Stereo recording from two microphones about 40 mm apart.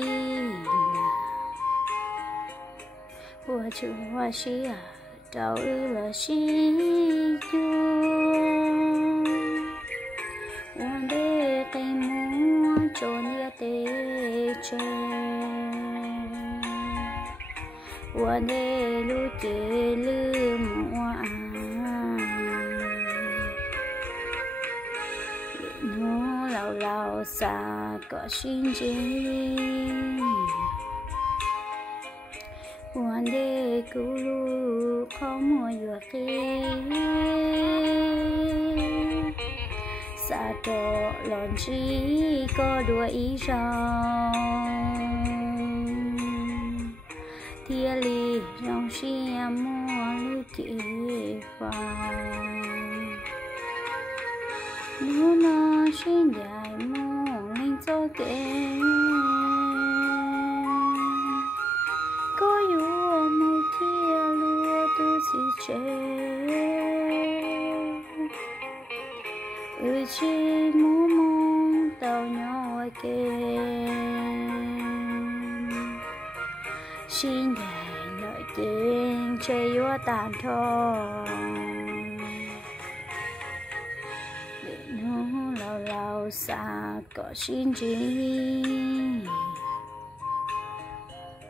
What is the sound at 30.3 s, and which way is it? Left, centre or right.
Music, centre.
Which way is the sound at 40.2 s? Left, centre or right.
Left.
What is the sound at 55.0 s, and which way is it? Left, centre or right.
Music, left.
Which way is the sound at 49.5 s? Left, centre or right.
Left.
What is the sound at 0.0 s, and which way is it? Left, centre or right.
Music, left.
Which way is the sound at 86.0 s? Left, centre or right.
Centre.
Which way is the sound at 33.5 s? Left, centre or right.
Centre.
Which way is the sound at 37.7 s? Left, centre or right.
Left.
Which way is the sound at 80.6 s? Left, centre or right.
Left.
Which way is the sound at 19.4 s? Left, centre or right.
Centre.